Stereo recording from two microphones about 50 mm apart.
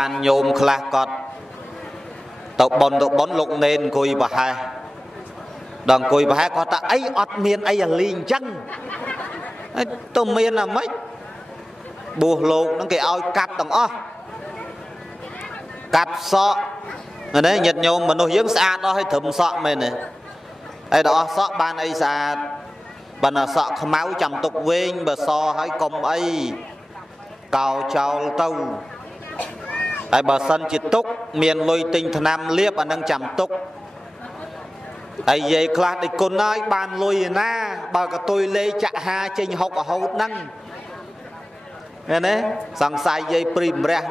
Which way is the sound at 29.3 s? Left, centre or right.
Left.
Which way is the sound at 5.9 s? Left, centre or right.
Centre.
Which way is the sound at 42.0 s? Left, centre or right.
Centre.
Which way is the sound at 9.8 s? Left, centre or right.
Centre.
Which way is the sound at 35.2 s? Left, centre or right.
Centre.